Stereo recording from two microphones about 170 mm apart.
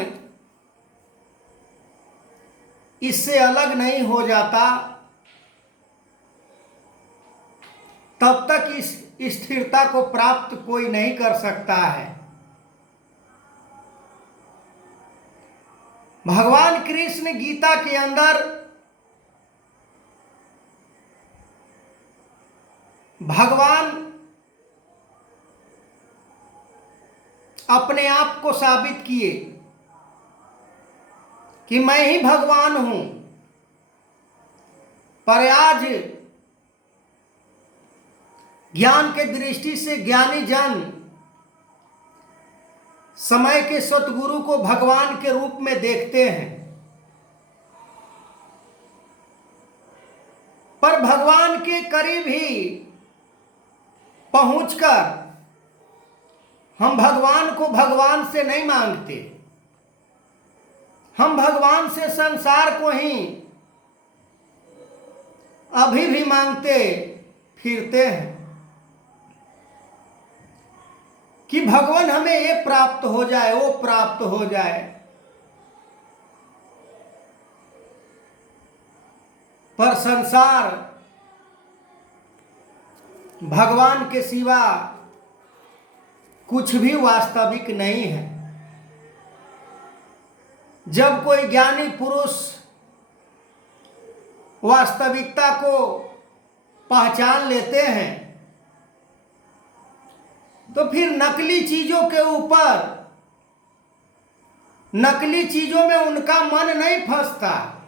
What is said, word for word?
इससे अलग नहीं हो जाता तब तक इस स्थिरता को प्राप्त कोई नहीं कर सकता है। भगवान कृष्ण गीता के अंदर भगवान अपने आप को साबित किए कि मैं ही भगवान हूं, पर आज ज्ञान के दृष्टि से ज्ञानी जन समय के सतगुरु को भगवान के रूप में देखते हैं, पर भगवान के करीब ही पहुंचकर हम भगवान को भगवान से नहीं मांगते, हम भगवान से संसार को ही अभी भी मांगते फिरते हैं कि भगवान हमें ये प्राप्त हो जाए, वो प्राप्त हो जाए। पर संसार भगवान के सिवा कुछ भी वास्तविक नहीं है। जब कोई ज्ञानी पुरुष वास्तविकता को पहचान लेते हैं तो फिर नकली चीजों के ऊपर, नकली चीजों में उनका मन नहीं फंसता।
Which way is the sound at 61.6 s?
20° left (ahead or behind).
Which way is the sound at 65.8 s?
20° left (ahead or behind).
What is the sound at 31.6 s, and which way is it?
Speech, 20° left (ahead or behind).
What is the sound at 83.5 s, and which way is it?
A man's voice, 20° left (ahead or behind).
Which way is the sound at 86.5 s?
20° left (ahead or behind).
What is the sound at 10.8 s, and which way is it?
A man's voice, 20° left (ahead or behind).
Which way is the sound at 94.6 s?
20° left (ahead or behind).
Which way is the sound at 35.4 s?
20° left (ahead or behind).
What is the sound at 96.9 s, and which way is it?
A man's voice, 20° left (ahead or behind).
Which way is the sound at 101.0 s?
20° left (ahead or behind).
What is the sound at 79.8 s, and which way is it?
A man's voice, 20° left (ahead or behind).